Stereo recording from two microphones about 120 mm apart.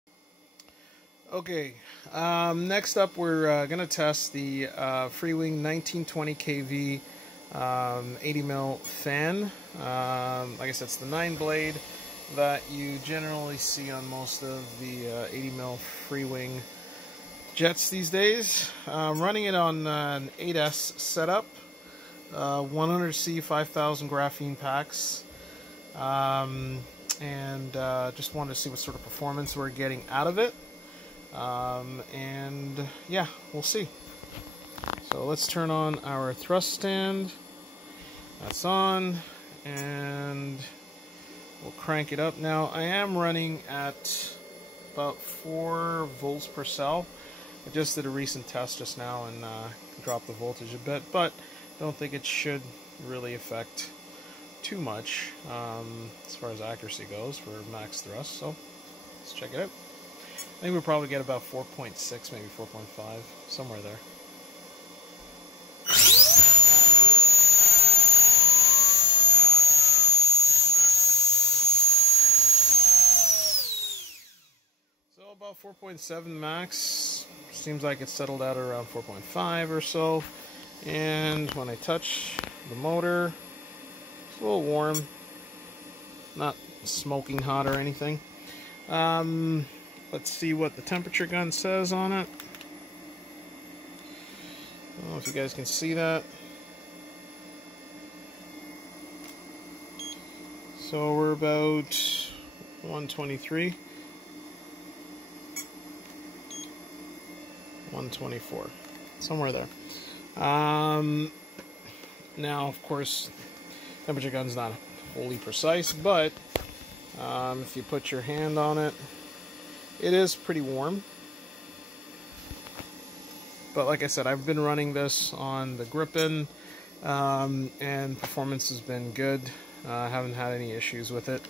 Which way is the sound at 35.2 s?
5° left (ahead or behind).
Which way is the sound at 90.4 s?
10° left (ahead or behind).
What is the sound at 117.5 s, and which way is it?
Speech, 5° right (ahead or behind).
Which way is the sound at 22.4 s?
10° left (ahead or behind).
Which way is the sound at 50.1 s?
10° right (ahead or behind).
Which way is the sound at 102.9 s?
5° left (ahead or behind).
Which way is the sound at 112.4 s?
Centre (ahead or behind).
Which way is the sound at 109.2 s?
35° left (ahead or behind).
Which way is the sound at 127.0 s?
20° left (ahead or behind).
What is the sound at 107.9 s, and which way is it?
Speech, 5° right (ahead or behind).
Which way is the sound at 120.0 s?
Centre (ahead or behind).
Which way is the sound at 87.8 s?
25° left (ahead or behind).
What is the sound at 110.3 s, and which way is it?
Speech, 15° left (ahead or behind).